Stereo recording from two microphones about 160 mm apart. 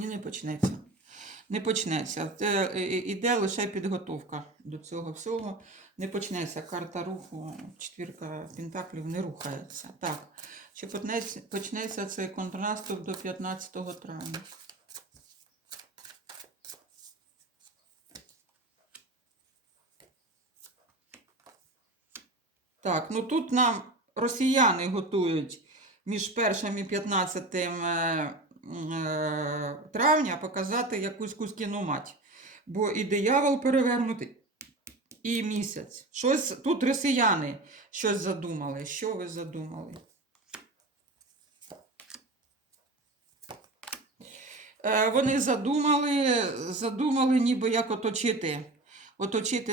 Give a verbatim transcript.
не почнеться. Не почнеться. Це іде лише підготовка до цього всього. Не почнеться. Карта руху, четвірка пентаклів не рухається. Так, чи почнеться цей контрнаступ до п'ятнадцятого травня? Так, ну тут нам росіяни готують між першим і п'ятнадцятим травня показати якусь кузькіну мать. Бо і диявол перевернутий, і місяць. Щось тут росіяни щось задумали. Що ви задумали? Вони задумали, задумали ніби як оточити. Оточити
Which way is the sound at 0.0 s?
55° right (ahead or behind).